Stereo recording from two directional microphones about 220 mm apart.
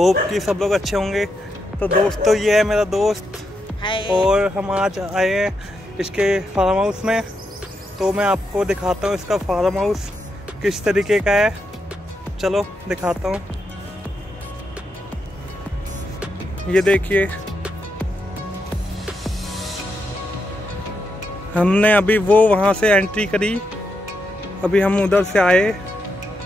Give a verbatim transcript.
Hope कि सब लोग अच्छे होंगे। तो दोस्तों ये है मेरा दोस्त और हम आज आए हैं इसके फार्म हाउस में। तो मैं आपको दिखाता हूँ इसका फार्म हाउस किस तरीके का है, चलो दिखाता हूँ। ये देखिए हमने अभी वो वहाँ से एंट्री करी, अभी हम उधर से आए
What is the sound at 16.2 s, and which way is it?
Music, 5° left (ahead or behind).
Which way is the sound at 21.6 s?
5° left (ahead or behind).